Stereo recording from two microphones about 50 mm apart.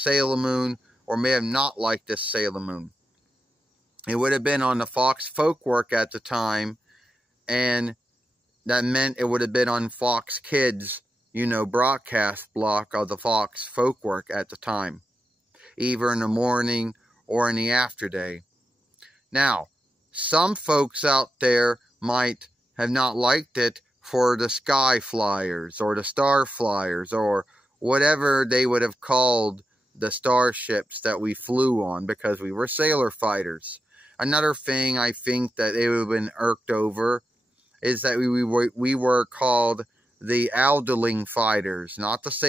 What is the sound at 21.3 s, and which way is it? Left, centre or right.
Speech, right.